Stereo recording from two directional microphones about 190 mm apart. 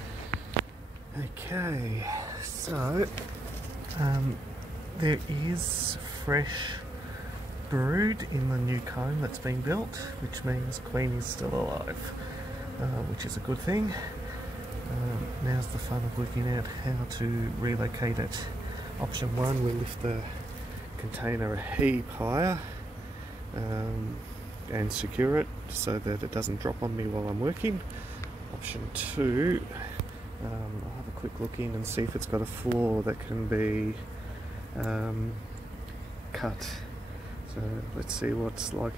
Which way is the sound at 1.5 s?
15° right (ahead or behind).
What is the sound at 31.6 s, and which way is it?
Speech, 15° right (ahead or behind).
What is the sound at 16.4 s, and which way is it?
Speech, 20° right (ahead or behind).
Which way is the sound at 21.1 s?
10° right (ahead or behind).